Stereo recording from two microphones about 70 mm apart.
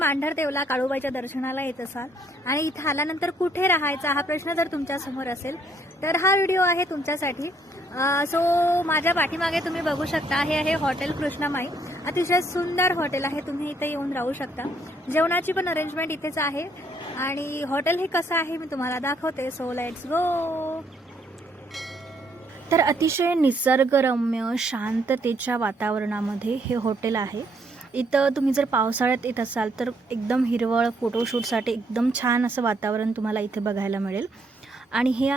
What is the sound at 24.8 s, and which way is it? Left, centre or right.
A woman's voice, right.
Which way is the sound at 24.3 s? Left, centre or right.
Centre.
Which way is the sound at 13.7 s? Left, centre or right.
Left.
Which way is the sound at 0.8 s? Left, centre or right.
Left.